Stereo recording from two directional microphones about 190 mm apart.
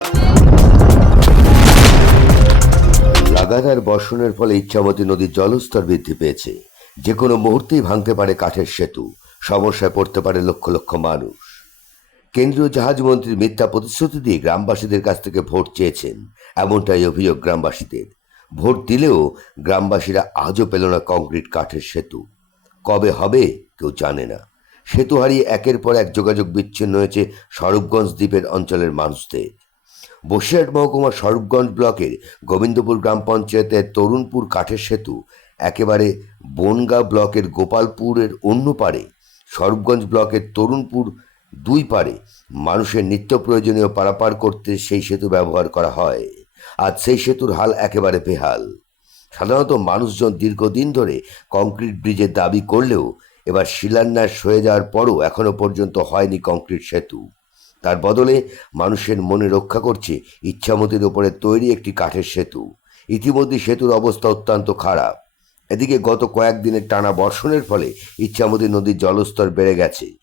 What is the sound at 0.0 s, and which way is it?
Music, centre (ahead or behind).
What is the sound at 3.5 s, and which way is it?
Speech, 35° left (ahead or behind).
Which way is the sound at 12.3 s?
35° left (ahead or behind).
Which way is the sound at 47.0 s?
35° left (ahead or behind).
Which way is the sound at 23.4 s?
35° left (ahead or behind).